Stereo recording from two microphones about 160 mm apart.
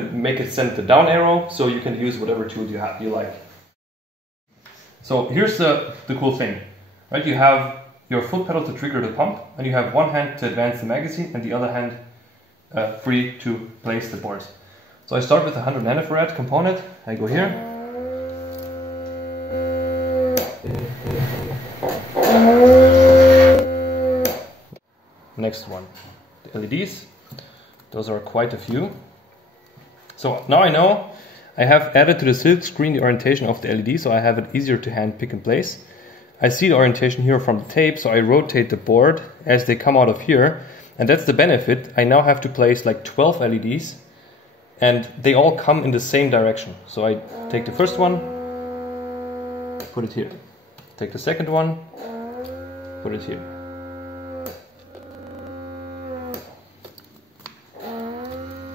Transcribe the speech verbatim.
make it send the down arrow, so you can use whatever tool you have you like. So here's the, the cool thing, right? You have your foot pedal to trigger the pump, and you have one hand to advance the magazine and the other hand uh, free to place the boards. So I start with the one hundred nanofarad component. I go here. Next one, the L E Ds. Those are quite a few. So now I know I have added to the silk screen the orientation of the L E D, so I have it easier to hand pick and place. I see the orientation here from the tape, so I rotate the board as they come out of here, and that's the benefit. I now have to place like twelve L E Ds, and they all come in the same direction. So I take the first one, put it here. Take the second one, put it here.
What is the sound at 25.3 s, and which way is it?
Speech, 30° left (ahead or behind).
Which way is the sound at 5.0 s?
20° right (ahead or behind).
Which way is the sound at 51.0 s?
35° left (ahead or behind).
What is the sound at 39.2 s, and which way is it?
Speech, 60° left (ahead or behind).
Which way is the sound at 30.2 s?
40° left (ahead or behind).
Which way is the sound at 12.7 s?
10° right (ahead or behind).